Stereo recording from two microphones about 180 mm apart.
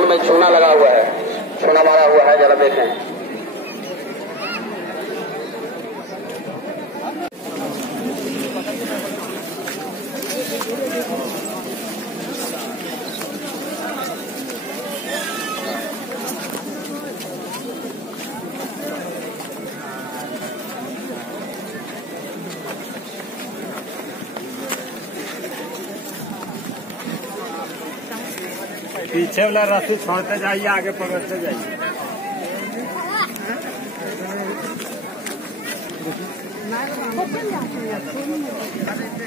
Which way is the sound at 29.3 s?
35° left (ahead or behind).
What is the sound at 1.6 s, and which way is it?
A man's voice, 55° right (ahead or behind).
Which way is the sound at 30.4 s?
Centre (ahead or behind).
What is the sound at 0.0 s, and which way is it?
A man's voice, 35° right (ahead or behind).